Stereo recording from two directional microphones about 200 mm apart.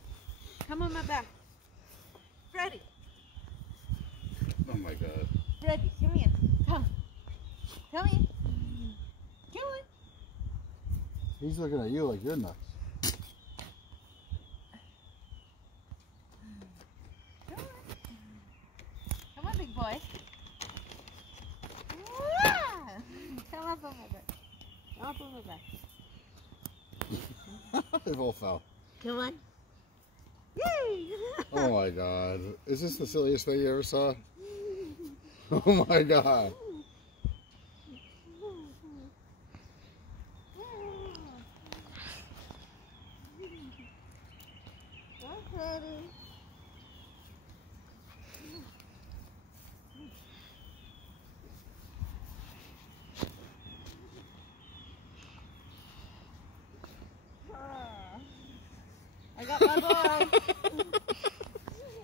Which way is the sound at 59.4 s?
60° left (ahead or behind).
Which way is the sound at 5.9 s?
35° right (ahead or behind).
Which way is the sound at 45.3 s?
40° left (ahead or behind).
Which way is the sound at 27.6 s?
50° left (ahead or behind).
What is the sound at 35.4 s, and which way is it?
Speech, 50° left (ahead or behind).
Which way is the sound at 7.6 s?
20° right (ahead or behind).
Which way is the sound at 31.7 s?
50° left (ahead or behind).